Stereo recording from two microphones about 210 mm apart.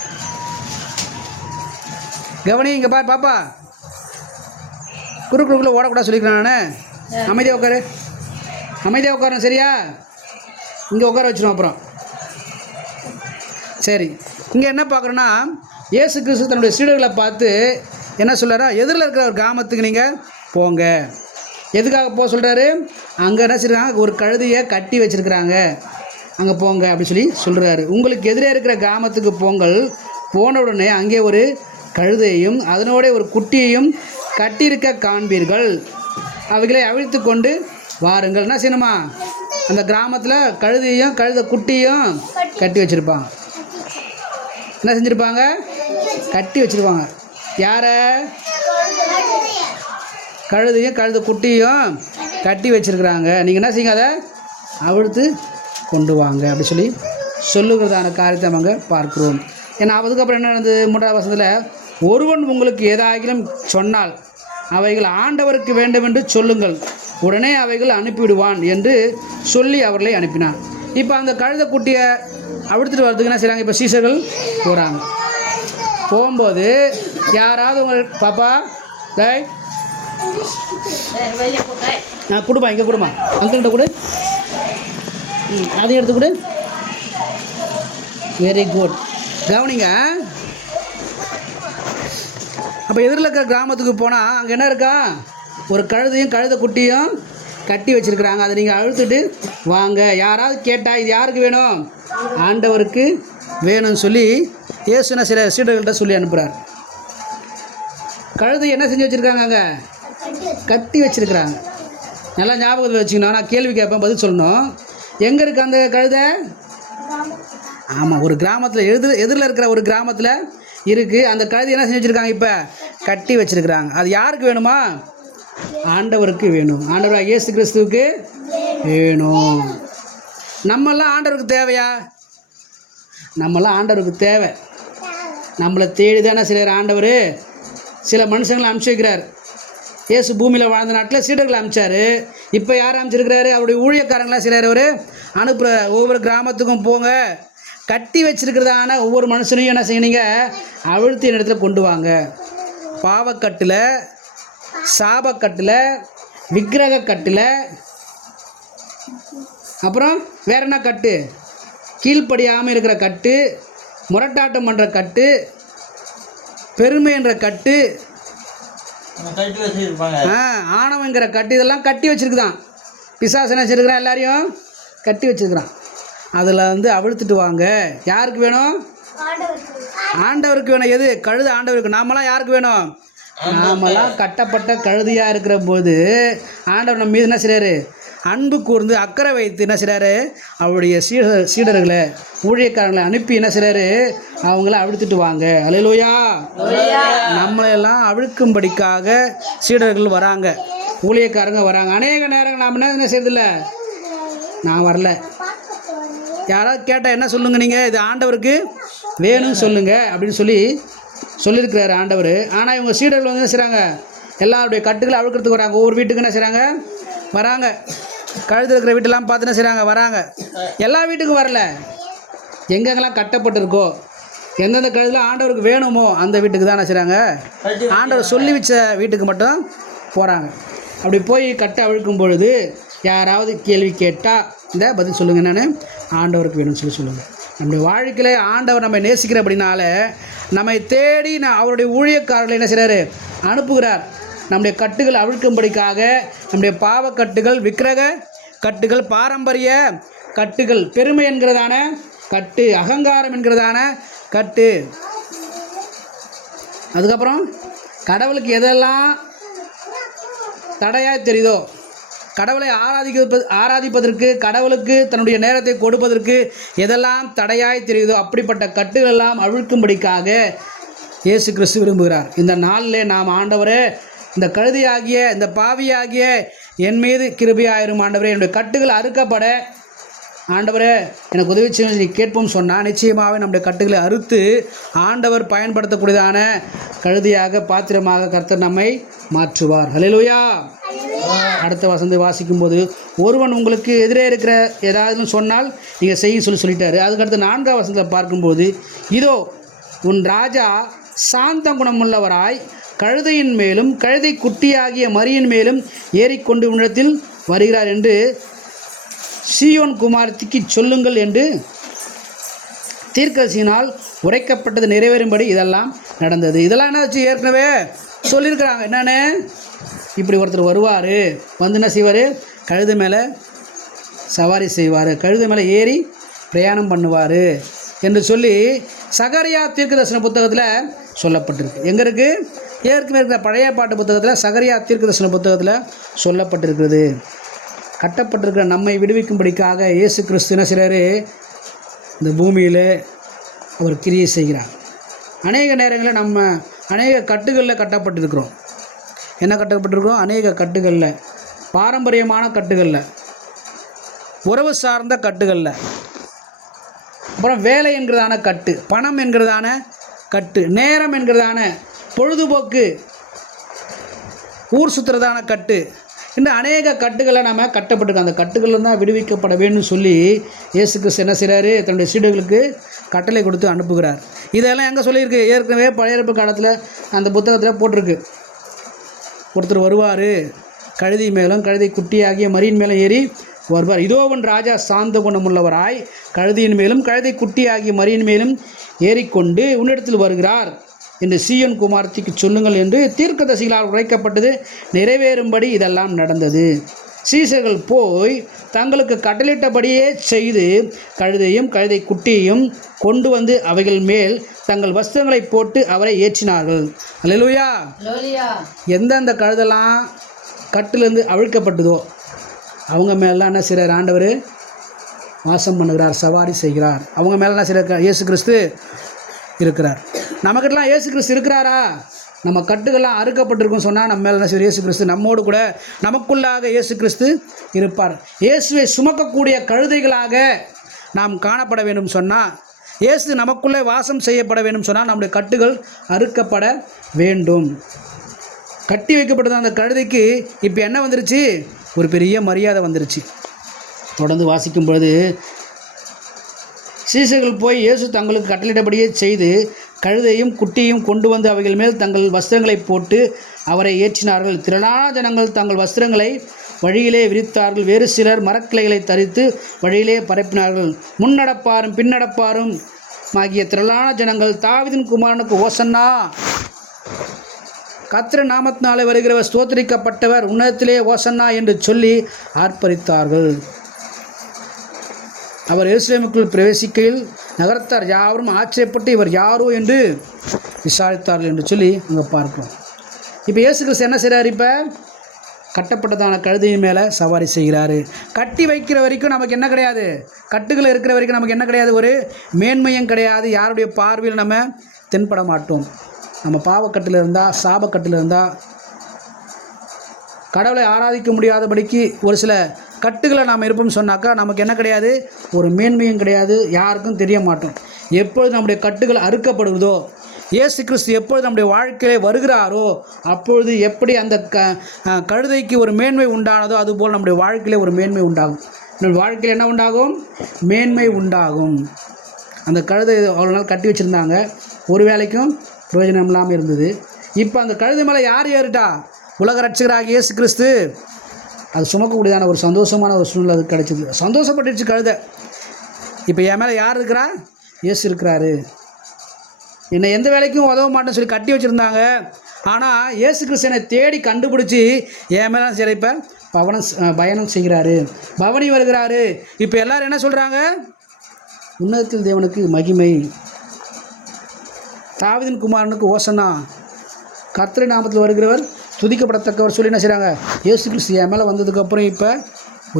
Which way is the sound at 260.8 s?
45° right (ahead or behind).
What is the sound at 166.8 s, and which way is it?
A man's voice, 45° right (ahead or behind).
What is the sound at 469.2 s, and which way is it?
Speech, 45° right (ahead or behind).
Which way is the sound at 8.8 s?
45° right (ahead or behind).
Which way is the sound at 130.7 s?
45° right (ahead or behind).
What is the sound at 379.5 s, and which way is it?
Speech, 45° right (ahead or behind).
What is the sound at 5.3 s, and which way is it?
A man's voice, 50° right (ahead or behind).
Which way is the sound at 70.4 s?
45° right (ahead or behind).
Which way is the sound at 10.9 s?
40° right (ahead or behind).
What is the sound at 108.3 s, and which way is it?
A man's voice, 45° right (ahead or behind).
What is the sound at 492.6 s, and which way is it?
Speech, 50° right (ahead or behind).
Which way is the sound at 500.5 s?
45° right (ahead or behind).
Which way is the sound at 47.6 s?
40° right (ahead or behind).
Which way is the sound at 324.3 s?
40° right (ahead or behind).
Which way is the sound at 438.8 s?
40° right (ahead or behind).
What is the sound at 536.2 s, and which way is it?
Speech, 55° right (ahead or behind).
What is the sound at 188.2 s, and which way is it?
Speech, 50° right (ahead or behind).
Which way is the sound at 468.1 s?
45° right (ahead or behind).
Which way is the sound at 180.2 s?
50° right (ahead or behind).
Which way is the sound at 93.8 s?
50° right (ahead or behind).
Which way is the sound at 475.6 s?
45° right (ahead or behind).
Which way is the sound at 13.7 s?
45° right (ahead or behind).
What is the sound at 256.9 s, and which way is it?
Speech, 45° right (ahead or behind).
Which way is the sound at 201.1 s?
40° right (ahead or behind).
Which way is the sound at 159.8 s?
40° right (ahead or behind).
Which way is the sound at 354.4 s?
55° right (ahead or behind).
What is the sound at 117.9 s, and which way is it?
A man's voice, 45° right (ahead or behind).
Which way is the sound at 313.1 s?
40° right (ahead or behind).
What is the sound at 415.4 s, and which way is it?
Speech, 45° right (ahead or behind).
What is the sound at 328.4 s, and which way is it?
Speech, 45° right (ahead or behind).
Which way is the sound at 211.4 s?
40° right (ahead or behind).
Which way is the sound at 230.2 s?
45° right (ahead or behind).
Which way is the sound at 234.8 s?
45° right (ahead or behind).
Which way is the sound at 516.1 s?
55° right (ahead or behind).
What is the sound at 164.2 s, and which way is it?
Speech, 40° right (ahead or behind).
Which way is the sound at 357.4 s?
40° right (ahead or behind).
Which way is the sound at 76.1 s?
45° right (ahead or behind).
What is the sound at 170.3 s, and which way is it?
A man's voice, 50° right (ahead or behind).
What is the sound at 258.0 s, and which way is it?
A man's voice, 45° right (ahead or behind).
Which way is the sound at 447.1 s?
40° right (ahead or behind).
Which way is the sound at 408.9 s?
50° right (ahead or behind).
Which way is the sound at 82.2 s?
40° right (ahead or behind).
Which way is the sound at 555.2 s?
40° right (ahead or behind).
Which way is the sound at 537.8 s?
45° right (ahead or behind).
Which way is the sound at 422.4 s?
45° right (ahead or behind).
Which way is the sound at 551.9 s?
45° right (ahead or behind).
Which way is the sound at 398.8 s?
40° right (ahead or behind).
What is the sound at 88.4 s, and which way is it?
Speech, 35° right (ahead or behind).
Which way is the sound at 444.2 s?
35° right (ahead or behind).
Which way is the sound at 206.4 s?
45° right (ahead or behind).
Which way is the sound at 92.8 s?
50° right (ahead or behind).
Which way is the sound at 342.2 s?
50° right (ahead or behind).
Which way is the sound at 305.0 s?
40° right (ahead or behind).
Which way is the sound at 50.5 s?
45° right (ahead or behind).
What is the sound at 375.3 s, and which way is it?
Speech, 50° right (ahead or behind).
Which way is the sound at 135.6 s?
40° right (ahead or behind).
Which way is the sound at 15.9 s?
40° right (ahead or behind).